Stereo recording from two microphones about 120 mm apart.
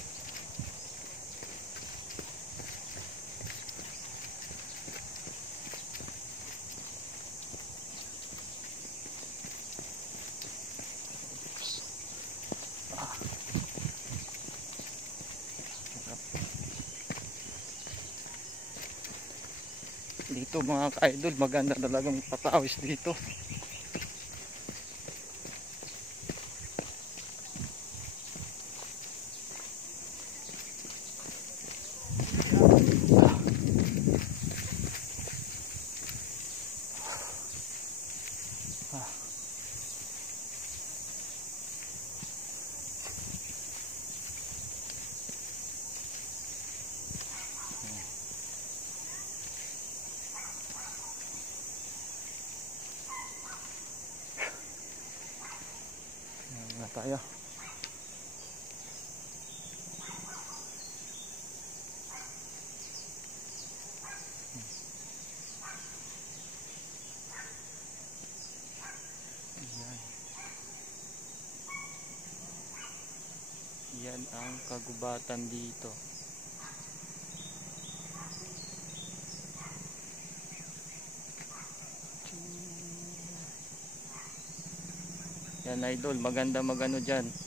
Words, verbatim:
Dito mga ka-idol, maganda talagang patawis dito. Tayo. Yan. Yan ang kagubatan dito. Yan idol, maganda magano dyan.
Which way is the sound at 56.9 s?
25° right (ahead or behind).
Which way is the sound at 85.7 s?
15° left (ahead or behind).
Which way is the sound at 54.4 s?
20° right (ahead or behind).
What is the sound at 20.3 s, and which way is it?
Speech, 15° right (ahead or behind).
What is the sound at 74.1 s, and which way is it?
Speech, 5° left (ahead or behind).